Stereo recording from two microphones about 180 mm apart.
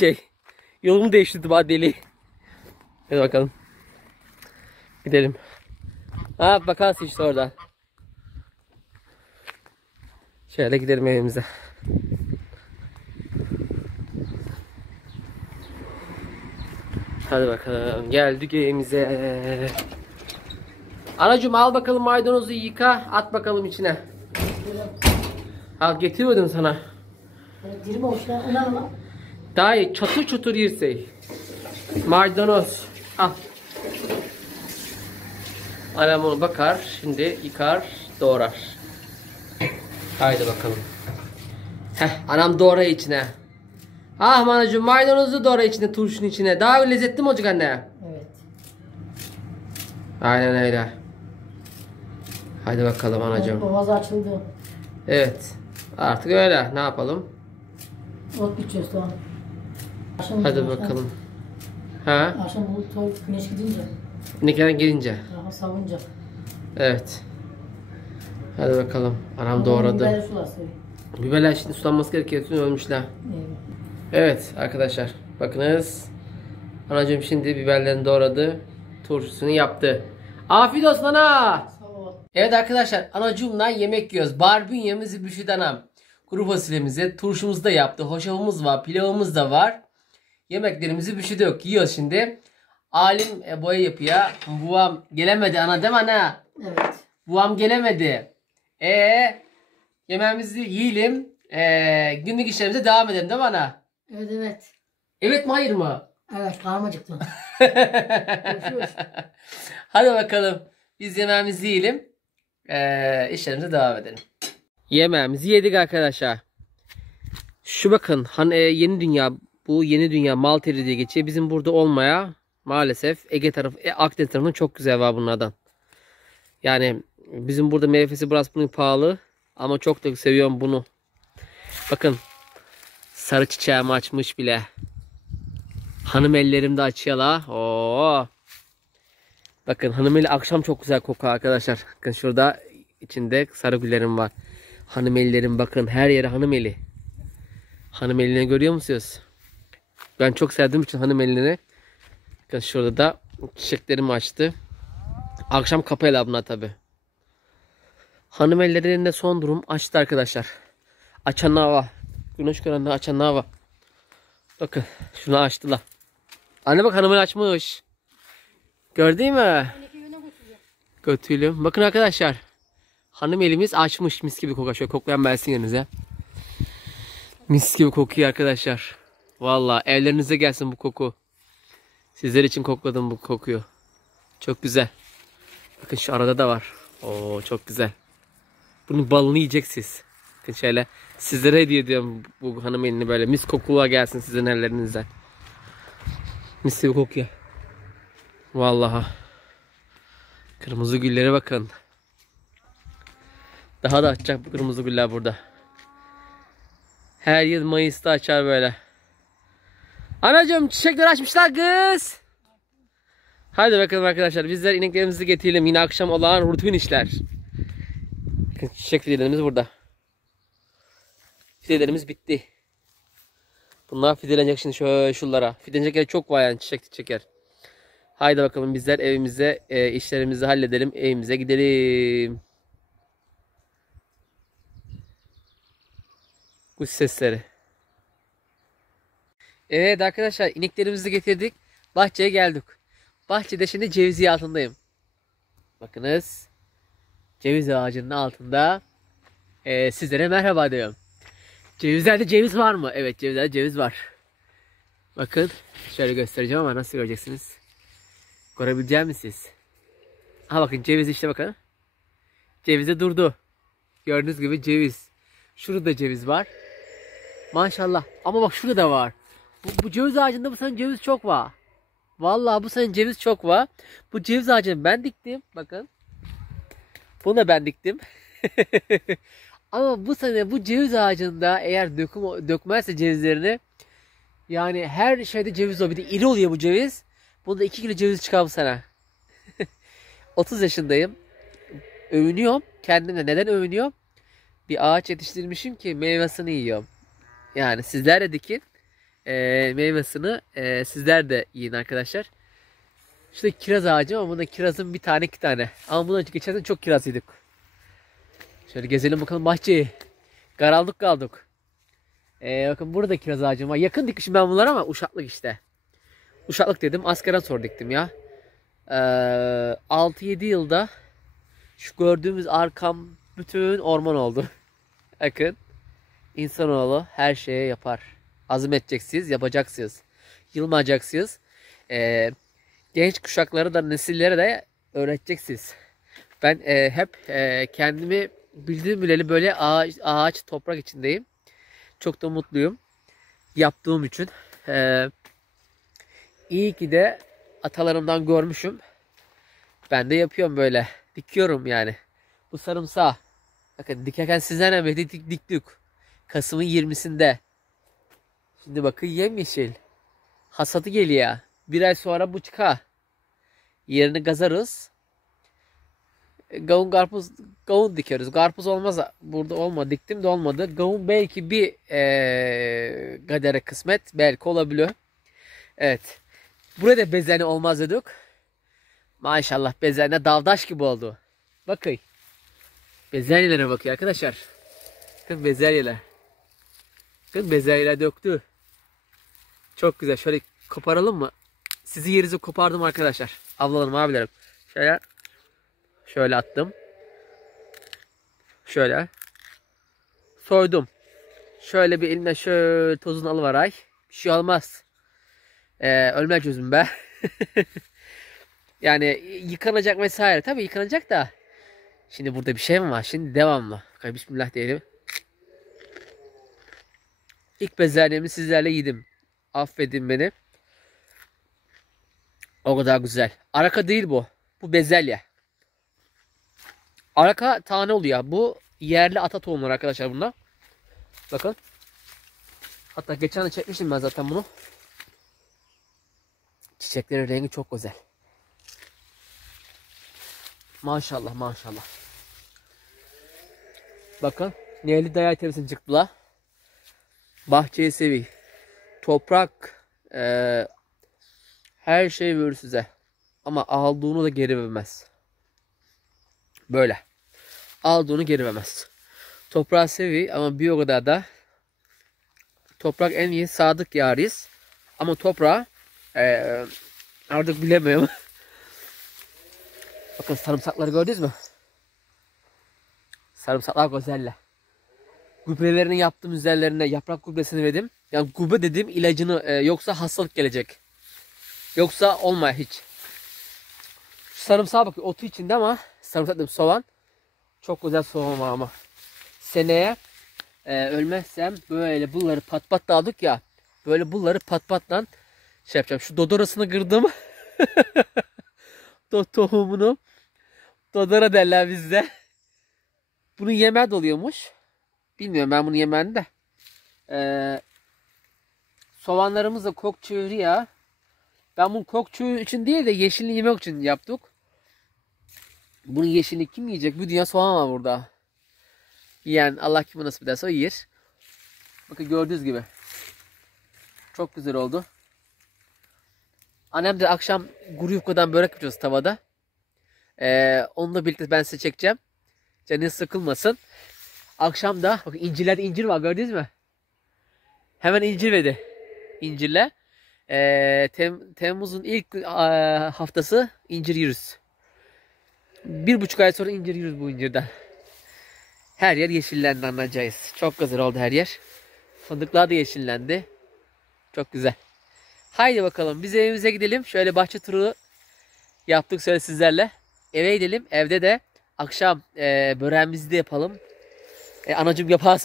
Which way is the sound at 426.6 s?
20° right (ahead or behind).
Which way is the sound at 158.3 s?
Centre (ahead or behind).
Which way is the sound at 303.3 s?
5° right (ahead or behind).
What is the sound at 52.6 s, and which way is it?
A man's voice, centre (ahead or behind).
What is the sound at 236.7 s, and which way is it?
Speech, 5° right (ahead or behind).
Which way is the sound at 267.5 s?
20° left (ahead or behind).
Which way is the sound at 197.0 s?
40° right (ahead or behind).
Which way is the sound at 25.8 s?
10° right (ahead or behind).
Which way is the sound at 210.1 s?
15° right (ahead or behind).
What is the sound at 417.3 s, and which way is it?
Speech, centre (ahead or behind).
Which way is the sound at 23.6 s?
20° right (ahead or behind).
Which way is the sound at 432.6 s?
20° left (ahead or behind).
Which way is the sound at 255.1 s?
25° left (ahead or behind).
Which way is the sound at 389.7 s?
20° left (ahead or behind).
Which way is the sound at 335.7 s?
Centre (ahead or behind).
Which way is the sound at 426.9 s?
5° right (ahead or behind).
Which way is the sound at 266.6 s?
90° right.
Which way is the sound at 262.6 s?
10° left (ahead or behind).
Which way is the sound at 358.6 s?
10° left (ahead or behind).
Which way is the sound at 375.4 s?
5° right (ahead or behind).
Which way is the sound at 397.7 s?
5° left (ahead or behind).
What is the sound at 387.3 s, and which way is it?
Speech, 20° left (ahead or behind).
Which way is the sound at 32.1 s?
10° right (ahead or behind).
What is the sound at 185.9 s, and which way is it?
Speech, 20° right (ahead or behind).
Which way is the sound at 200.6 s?
10° right (ahead or behind).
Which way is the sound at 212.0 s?
15° right (ahead or behind).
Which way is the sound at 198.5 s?
10° right (ahead or behind).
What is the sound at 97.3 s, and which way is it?
Speech, 5° left (ahead or behind).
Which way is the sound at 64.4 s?
Centre (ahead or behind).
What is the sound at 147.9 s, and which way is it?
Speech, centre (ahead or behind).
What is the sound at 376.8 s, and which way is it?
Speech, 5° left (ahead or behind).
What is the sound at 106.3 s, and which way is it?
Speech, 15° right (ahead or behind).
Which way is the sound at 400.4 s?
10° left (ahead or behind).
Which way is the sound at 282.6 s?
5° left (ahead or behind).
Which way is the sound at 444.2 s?
10° left (ahead or behind).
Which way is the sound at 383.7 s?
30° left (ahead or behind).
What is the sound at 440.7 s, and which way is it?
Speech, 15° left (ahead or behind).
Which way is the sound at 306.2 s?
Centre (ahead or behind).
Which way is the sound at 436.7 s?
15° left (ahead or behind).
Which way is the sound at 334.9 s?
15° right (ahead or behind).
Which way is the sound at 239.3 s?
Centre (ahead or behind).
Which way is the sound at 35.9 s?
5° right (ahead or behind).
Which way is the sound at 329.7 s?
Centre (ahead or behind).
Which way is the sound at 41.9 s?
Centre (ahead or behind).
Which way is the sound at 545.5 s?
Centre (ahead or behind).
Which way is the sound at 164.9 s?
10° right (ahead or behind).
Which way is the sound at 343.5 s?
15° right (ahead or behind).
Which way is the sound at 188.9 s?
10° right (ahead or behind).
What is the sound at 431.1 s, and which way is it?
Walk, 10° left (ahead or behind).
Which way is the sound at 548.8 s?
Centre (ahead or behind).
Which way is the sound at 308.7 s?
Centre (ahead or behind).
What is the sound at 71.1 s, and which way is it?
Speech, 5° right (ahead or behind).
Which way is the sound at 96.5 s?
10° right (ahead or behind).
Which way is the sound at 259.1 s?
15° left (ahead or behind).